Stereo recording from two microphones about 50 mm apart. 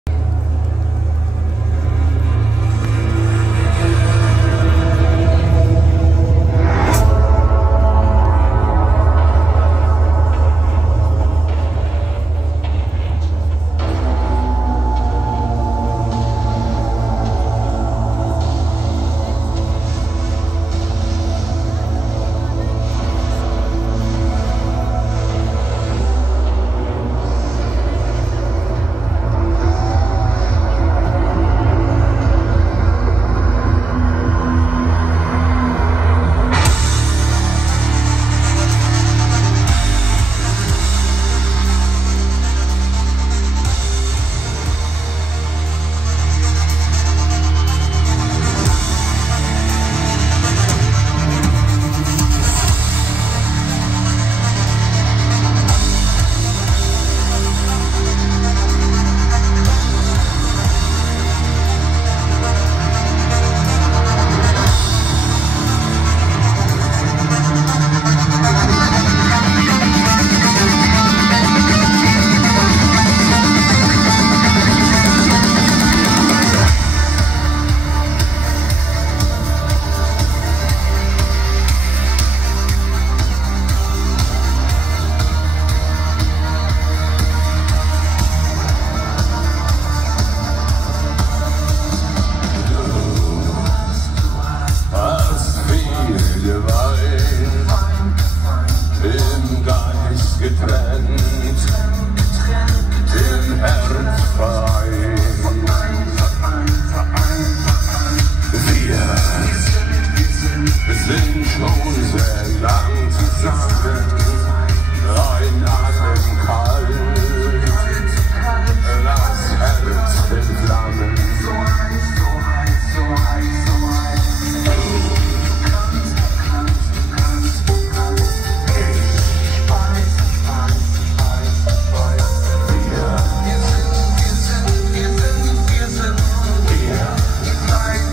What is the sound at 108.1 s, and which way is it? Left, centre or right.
Music, left.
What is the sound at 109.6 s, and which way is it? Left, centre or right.
Music, right.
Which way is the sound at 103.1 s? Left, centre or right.
Left.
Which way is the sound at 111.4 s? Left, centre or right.
Centre.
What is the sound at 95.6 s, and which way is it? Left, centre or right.
Music, left.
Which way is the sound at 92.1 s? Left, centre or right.
Left.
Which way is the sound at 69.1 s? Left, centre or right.
Left.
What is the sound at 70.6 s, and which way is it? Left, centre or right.
Music, left.